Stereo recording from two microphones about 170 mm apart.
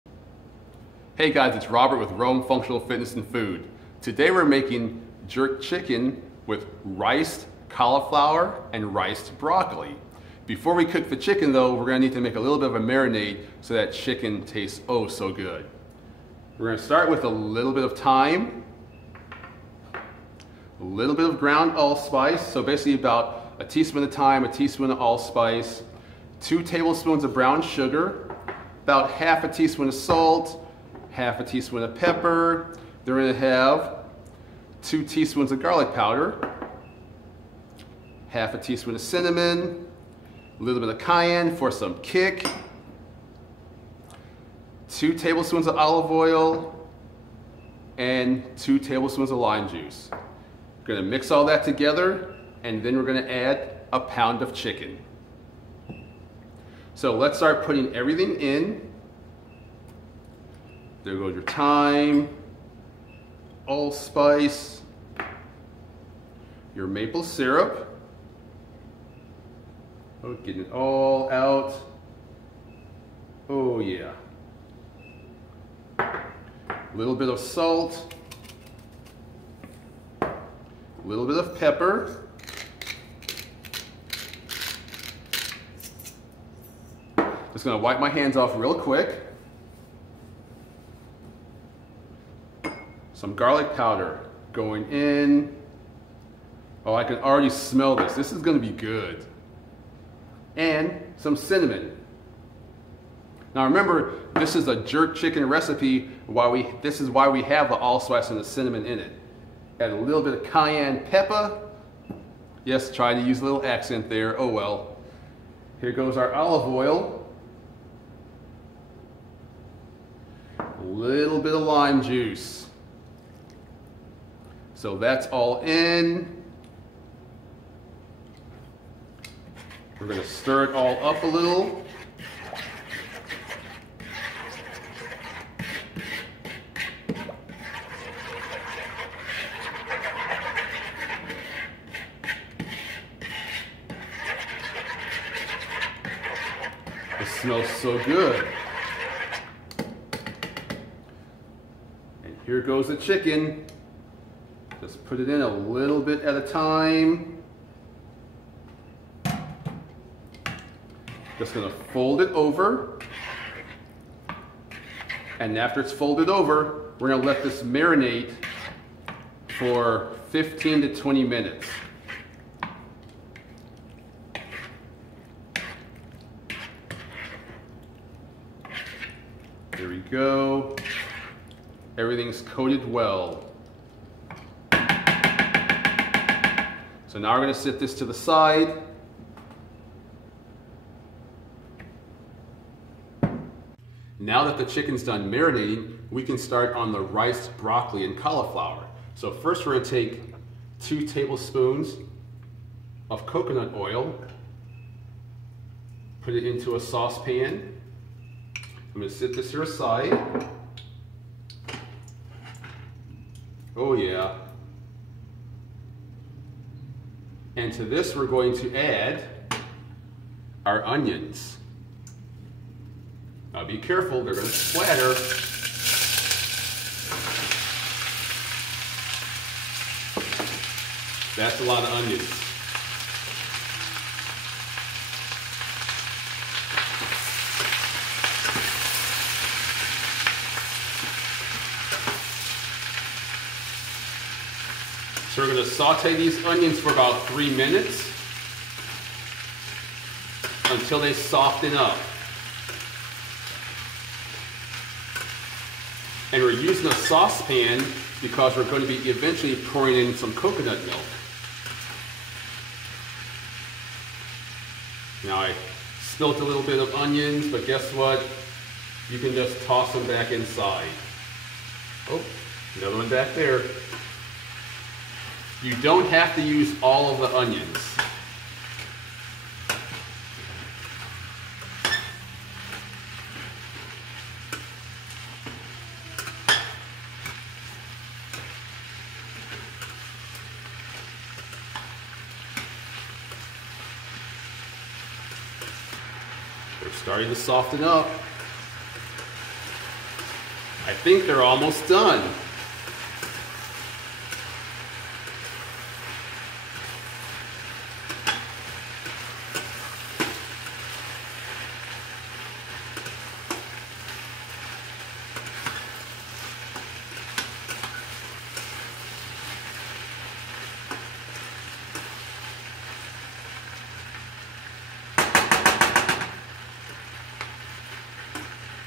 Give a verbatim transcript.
Hey guys, it's Robert with Rome Functional Fitness and Food. Today we're making jerk chicken with riced cauliflower and riced broccoli. Before we cook the chicken though, we're going to need to make a little bit of a marinade so that chicken tastes oh so good. We're going to start with a little bit of thyme, a little bit of ground allspice, so basically about a teaspoon of thyme, a teaspoon of allspice, two tablespoons of brown sugar, about half a teaspoon of salt, half a teaspoon of pepper. Then we're going to have two teaspoons of garlic powder, half a teaspoon of cinnamon, a little bit of cayenne for some kick, two tablespoons of olive oil, and two tablespoons of lime juice. We're going to mix all that together, and then we're going to add a pound of chicken. So let's start putting everything in. There goes your thyme, allspice, your maple syrup. Oh, getting it all out. Oh yeah. A little bit of salt, a little bit of pepper, just gonna wipe my hands off real quick. Some garlic powder going in. Oh, I can already smell this. This is gonna be good. And some cinnamon. Now remember, this is a jerk chicken recipe. Why we, this is why we have the allspice and the cinnamon in it. Add a little bit of cayenne pepper. Yes, try to use a little accent there. Oh well. Here goes our olive oil. A little bit of lime juice. So that's all in. We're going to stir it all up a little. It smells so good. And here goes the chicken. Just put it in a little bit at a time. Just gonna fold it over. And after it's folded over, we're gonna let this marinate for fifteen to twenty minutes. There we go. Everything's coated well. So now we're going to set this to the side. Now that the chicken's done marinating, we can start on the rice, broccoli, and cauliflower. So first we're going to take two tablespoons of coconut oil, put it into a saucepan. I'm going to set this here aside. Oh yeah. And to this we're going to add our onions. Now be careful, they're going to splatter. That's a lot of onions. So we're going to saute these onions for about three minutes until they soften up. And we're using a saucepan because we're going to be eventually pouring in some coconut milk. Now I spilt a little bit of onions, but guess what? You can just toss them back inside. Oh, another one back there. You don't have to use all of the onions. They're starting to soften up. I think they're almost done.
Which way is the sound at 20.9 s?
Centre (ahead or behind).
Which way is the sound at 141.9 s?
Centre (ahead or behind).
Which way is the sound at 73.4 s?
10° left (ahead or behind).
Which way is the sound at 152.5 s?
10° left (ahead or behind).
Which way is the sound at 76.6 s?
Centre (ahead or behind).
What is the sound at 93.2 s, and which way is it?
A man's voice, 5° right (ahead or behind).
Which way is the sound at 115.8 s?
10° right (ahead or behind).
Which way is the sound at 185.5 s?
Centre (ahead or behind).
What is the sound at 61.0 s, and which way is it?
A man's voice, 5° right (ahead or behind).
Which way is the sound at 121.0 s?
10° left (ahead or behind).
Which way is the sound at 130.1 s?
Centre (ahead or behind).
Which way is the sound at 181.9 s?
5° right (ahead or behind).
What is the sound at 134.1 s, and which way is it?
Filing, 5° left (ahead or behind).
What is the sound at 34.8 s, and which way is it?
Speech, centre (ahead or behind).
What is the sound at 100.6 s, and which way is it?
A man's voice, centre (ahead or behind).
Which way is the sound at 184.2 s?
Centre (ahead or behind).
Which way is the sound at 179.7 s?
5° right (ahead or behind).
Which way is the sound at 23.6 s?
Centre (ahead or behind).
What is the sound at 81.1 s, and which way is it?
Scissors, centre (ahead or behind).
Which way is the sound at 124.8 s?
Centre (ahead or behind).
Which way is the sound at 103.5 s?
5° right (ahead or behind).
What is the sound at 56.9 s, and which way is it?
A man's voice, 5° right (ahead or behind).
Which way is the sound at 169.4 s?
Centre (ahead or behind).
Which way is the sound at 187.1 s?
5° right (ahead or behind).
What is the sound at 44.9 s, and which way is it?
Speech, centre (ahead or behind).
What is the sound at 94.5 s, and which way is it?
A man's voice, 10° right (ahead or behind).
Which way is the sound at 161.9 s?
10° right (ahead or behind).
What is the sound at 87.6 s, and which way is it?
Speech, 5° right (ahead or behind).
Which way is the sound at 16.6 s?
5° right (ahead or behind).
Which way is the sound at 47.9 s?
Centre (ahead or behind).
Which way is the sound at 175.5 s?
5° left (ahead or behind).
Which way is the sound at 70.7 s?
10° left (ahead or behind).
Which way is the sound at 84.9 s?
Centre (ahead or behind).